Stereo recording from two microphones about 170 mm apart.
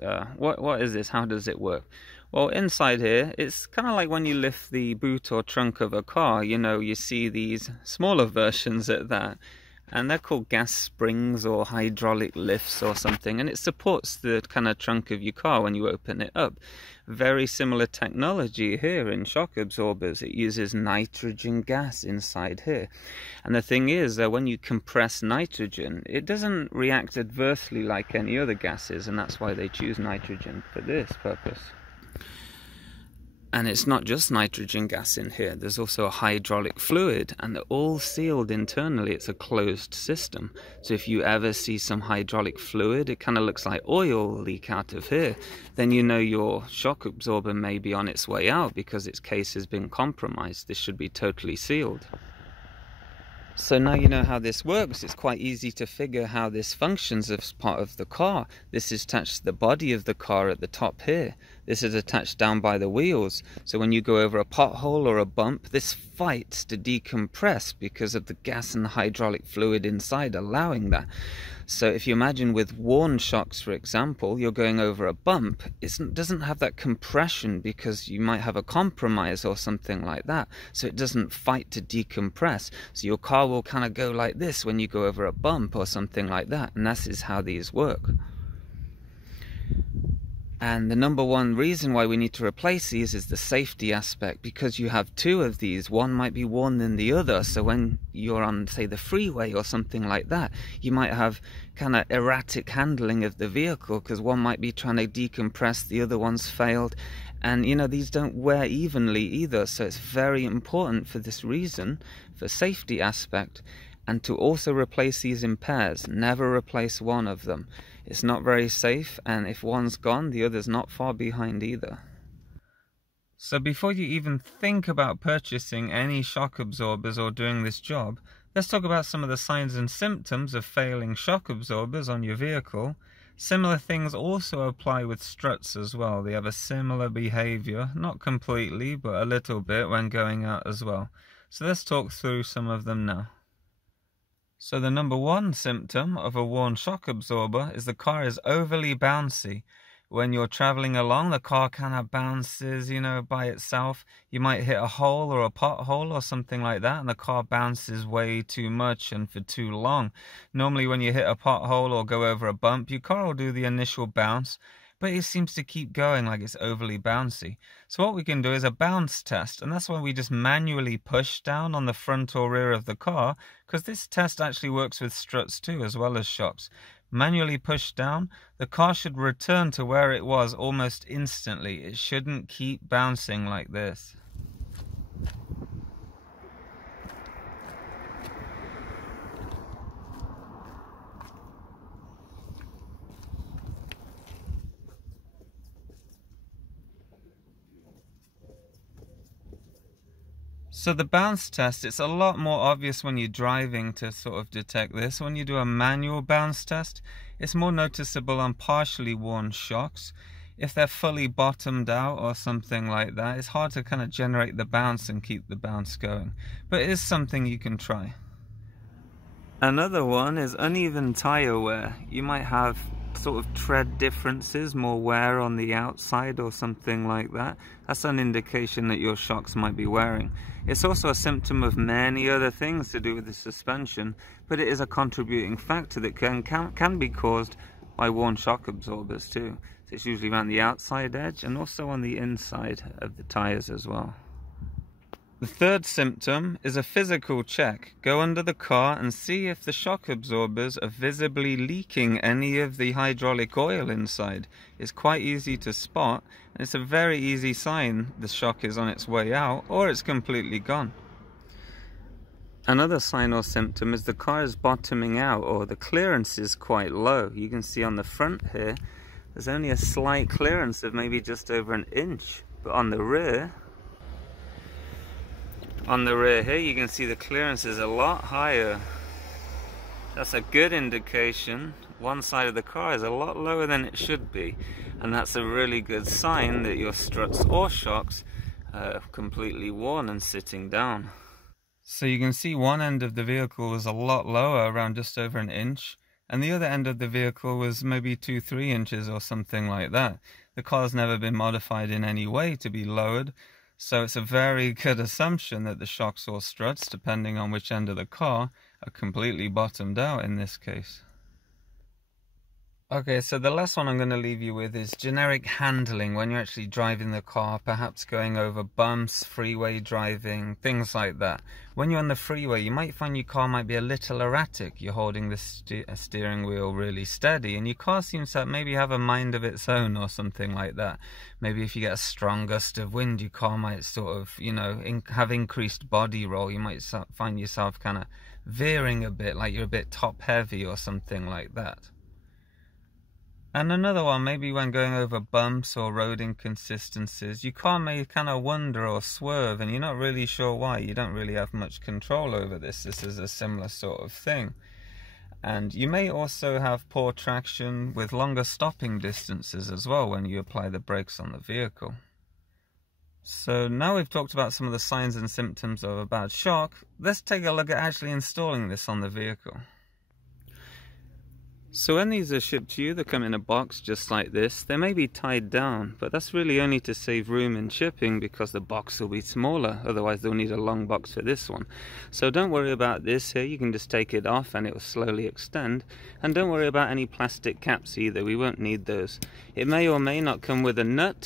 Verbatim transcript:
Uh, what what is this? How does it work? Well, inside here, it's kind of like when you lift the boot or trunk of a car. You know, you see these smaller versions at that, and they're called gas springs or hydraulic lifts or something, and it supports the kind of trunk of your car when you open it up. Very similar technology here in shock absorbers. It uses nitrogen gas inside here, and the thing is that when you compress nitrogen, it doesn't react adversely like any other gases, and that's why they choose nitrogen for this purpose. And it's not just nitrogen gas in here, there's also a hydraulic fluid, and they're all sealed internally. It's a closed system. So if you ever see some hydraulic fluid, it kind of looks like oil leak out of here, then you know your shock absorber may be on its way out because its case has been compromised. This should be totally sealed. So now you know how this works. It's quite easy to figure how this functions as part of the car. This is attached to the body of the car at the top here. This is attached down by the wheels. So when you go over a pothole or a bump, this fights to decompress because of the gas and the hydraulic fluid inside allowing that. So if you imagine with worn shocks, for example, you're going over a bump, it doesn't have that compression because you might have a compromise or something like that. So it doesn't fight to decompress. So your car will kind of go like this when you go over a bump or something like that. And that is how these work. And the number one reason why we need to replace these is the safety aspect, because you have two of these. One might be worn than the other. So when you're on, say, the freeway or something like that, you might have kind of erratic handling of the vehicle because one might be trying to decompress, the other one's failed. And, you know, these don't wear evenly either. So it's very important for this reason, for safety aspect, and to also replace these in pairs. Never replace one of them. It's not very safe, and if one's gone, the other's not far behind either. So before you even think about purchasing any shock absorbers or doing this job, let's talk about some of the signs and symptoms of failing shock absorbers on your vehicle. Similar things also apply with struts as well. They have a similar behavior, not completely, but a little bit when going out as well. So let's talk through some of them now. So the number one symptom of a worn shock absorber is the car is overly bouncy. When you're traveling along, the car kind of bounces, you know, by itself. You might hit a hole or a pothole or something like that, and the car bounces way too much and for too long. Normally when you hit a pothole or go over a bump, your car will do the initial bounce, but it seems to keep going like it's overly bouncy. So what we can do is a bounce test, and that's why we just manually push down on the front or rear of the car, because this test actually works with struts too, as well as shocks. Manually push down, the car should return to where it was almost instantly. It shouldn't keep bouncing like this. So the bounce test, it's a lot more obvious when you're driving to sort of detect this. When you do a manual bounce test, it's more noticeable on partially worn shocks. If they're fully bottomed out or something like that, it's hard to kind of generate the bounce and keep the bounce going. But it is something you can try. Another one is uneven tire wear. You might have sort of tread differences, more wear on the outside or something like that. That's an indication that your shocks might be wearing. It's also a symptom of many other things to do with the suspension, but it is a contributing factor that can, can, can be caused by worn shock absorbers too. So it's usually around the outside edge and also on the inside of the tires as well. The third symptom is a physical check. Go under the car and see if the shock absorbers are visibly leaking any of the hydraulic oil inside. It's quite easy to spot, and it's a very easy sign the shock is on its way out or it's completely gone. Another sign or symptom is the car is bottoming out or the clearance is quite low. You can see on the front here, there's only a slight clearance of maybe just over an inch, but on the rear, On the rear here you can see the clearance is a lot higher. That's a good indication. One side of the car is a lot lower than it should be, and that's a really good sign that your struts or shocks are completely worn and sitting down. So you can see one end of the vehicle was a lot lower, around just over an inch, and the other end of the vehicle was maybe two, three inches or something like that. The car's never been modified in any way to be lowered. So it's a very good assumption that the shocks or struts, depending on which end of the car, are completely bottomed out in this case. Okay, so the last one I'm going to leave you with is generic handling when you're actually driving the car, perhaps going over bumps, freeway driving, things like that. When you're on the freeway, you might find your car might be a little erratic. You're holding the ste steering wheel really steady, and your car seems to maybe have a mind of its own or something like that. Maybe if you get a strong gust of wind, your car might sort of, you know, in have increased body roll. You might find yourself kind of veering a bit, like you're a bit top heavy or something like that. And another one, maybe when going over bumps or road inconsistencies, your car may kind of wander or swerve and you're not really sure why. You don't really have much control over this. This is a similar sort of thing. And you may also have poor traction with longer stopping distances as well when you apply the brakes on the vehicle. So now we've talked about some of the signs and symptoms of a bad shock, let's take a look at actually installing this on the vehicle. So when these are shipped to you, they come in a box just like this. They may be tied down, but that's really only to save room in shipping because the box will be smaller. Otherwise they'll need a long box for this one. So don't worry about this here. You can just take it off and it will slowly extend. And don't worry about any plastic caps either. We won't need those. It may or may not come with a nut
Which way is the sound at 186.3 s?
60° left (ahead or behind).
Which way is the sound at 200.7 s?
Centre (ahead or behind).